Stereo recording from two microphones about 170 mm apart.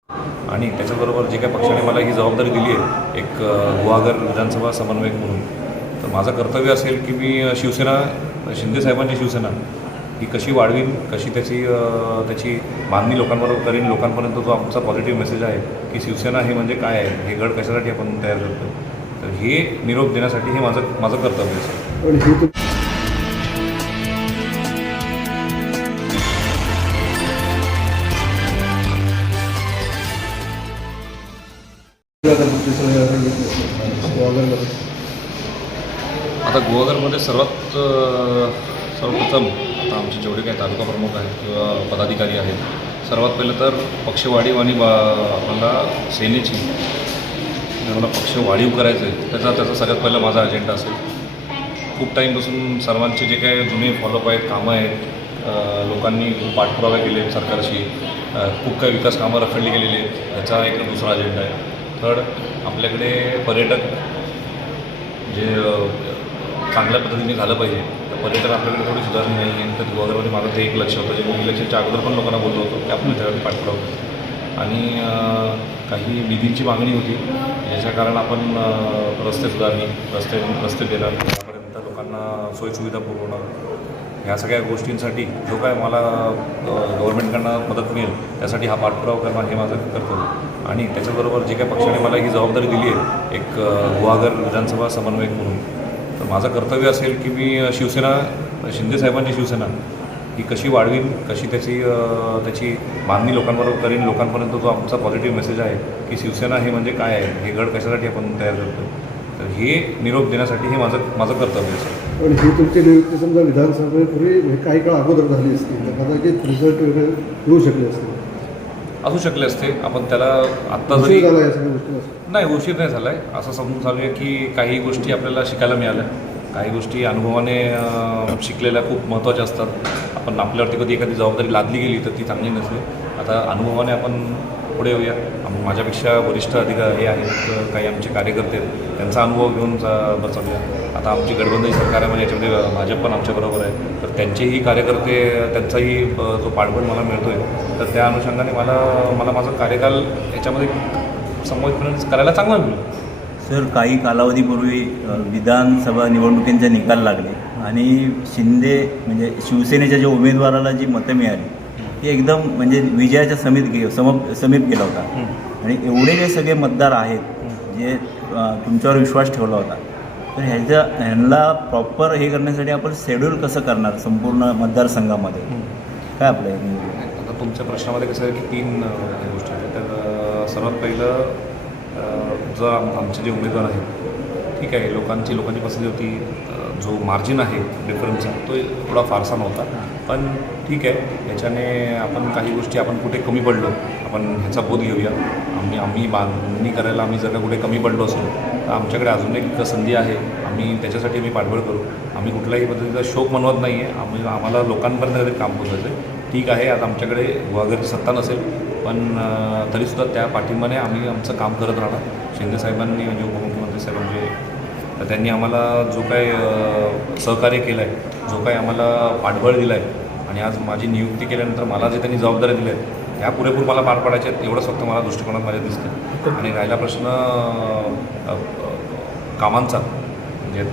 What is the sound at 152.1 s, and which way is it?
A man's voice, centre (ahead or behind).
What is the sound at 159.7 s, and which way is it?
A man's voice, 20° right (ahead or behind).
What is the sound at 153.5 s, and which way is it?
A man's voice, 20° right (ahead or behind).